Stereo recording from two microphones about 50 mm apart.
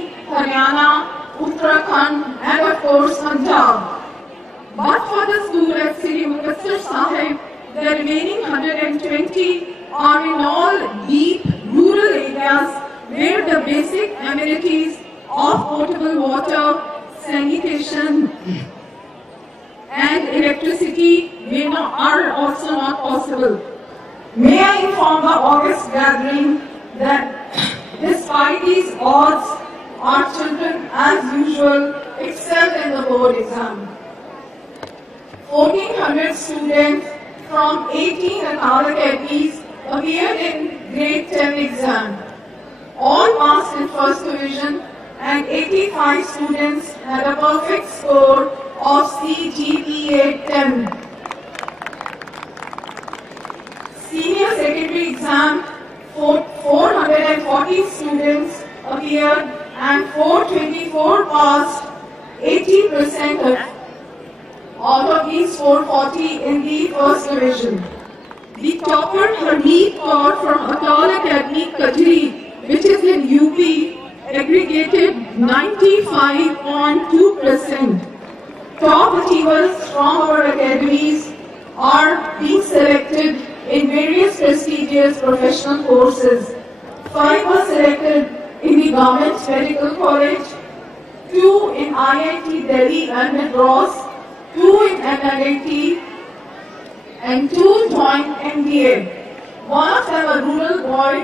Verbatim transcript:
Haryana, Uttarakhand, and of course Punjab. But for the school at Sri Mukassar Sahib, the remaining one hundred twenty are in all deep rural areas where the basic amenities of potable water, sanitation and electricity may not, are also not possible. May I inform the August gathering that despite these odds, our children as usual excelled in the board exam. fourteen hundred students from eighteen Akala academies appeared in grade ten exam. All passed in first division and eighty-five students had a perfect score of C G P A ten. Senior secondary exam, four hundred forty students appeared and four hundred twenty-four passed, eighty percent out of these four hundred forty in the first division. The topper Harmeet Kaur from Akala Academy, Kajri, which is in U P, aggregated ninety-five point two percent. Top achievers from our academies are being selected in various prestigious professional courses. Five were selected in the Government Medical College, two in I I T Delhi and Madras, two in N I T, and two joined M B A. One of them a rural boy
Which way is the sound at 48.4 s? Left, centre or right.
Centre.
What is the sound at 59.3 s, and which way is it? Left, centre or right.
A woman's voice, centre.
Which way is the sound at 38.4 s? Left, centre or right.
Centre.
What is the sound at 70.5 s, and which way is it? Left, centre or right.
A woman's voice, centre.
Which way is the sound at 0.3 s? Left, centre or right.
Centre.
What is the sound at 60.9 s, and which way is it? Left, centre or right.
A woman's voice, centre.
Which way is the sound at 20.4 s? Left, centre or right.
Centre.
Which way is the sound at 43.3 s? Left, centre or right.
Centre.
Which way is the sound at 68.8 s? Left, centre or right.
Centre.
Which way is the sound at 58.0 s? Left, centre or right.
Centre.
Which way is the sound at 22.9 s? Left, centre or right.
Centre.